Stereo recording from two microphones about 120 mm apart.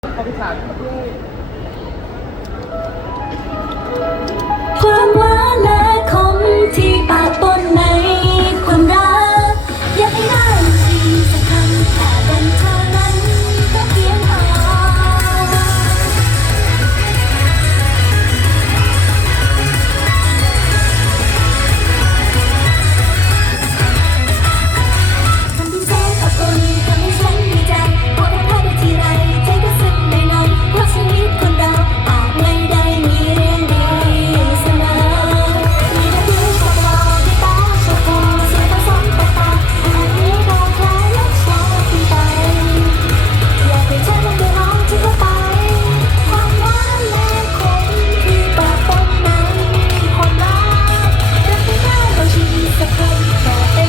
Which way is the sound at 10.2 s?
30° left (ahead or behind).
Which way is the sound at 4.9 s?
40° left (ahead or behind).